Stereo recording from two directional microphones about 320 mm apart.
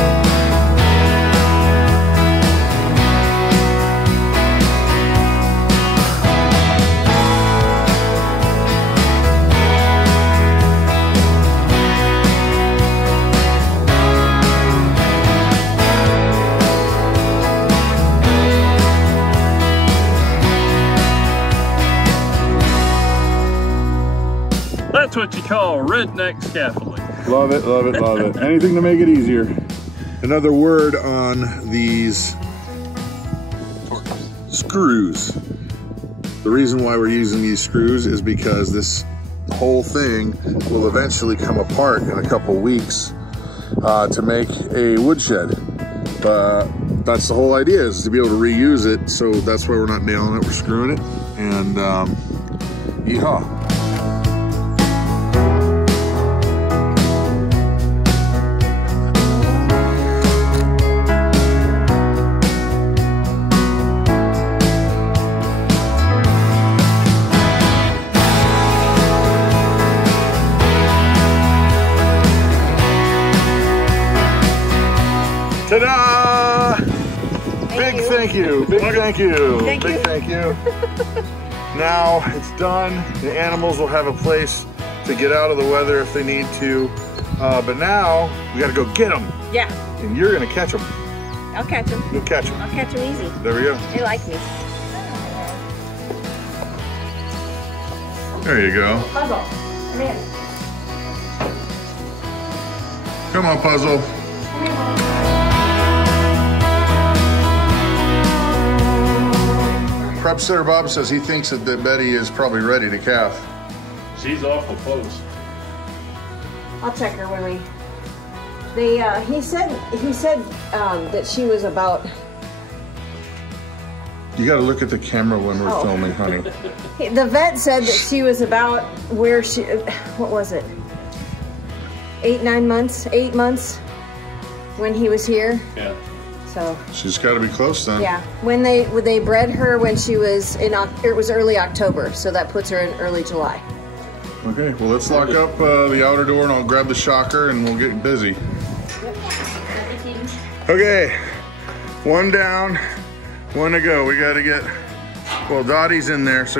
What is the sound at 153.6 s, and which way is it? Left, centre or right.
Speech, centre.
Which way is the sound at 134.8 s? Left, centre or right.
Centre.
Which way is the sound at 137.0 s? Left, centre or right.
Centre.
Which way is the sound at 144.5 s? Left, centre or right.
Centre.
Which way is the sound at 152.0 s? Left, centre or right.
Centre.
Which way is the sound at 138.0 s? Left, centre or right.
Centre.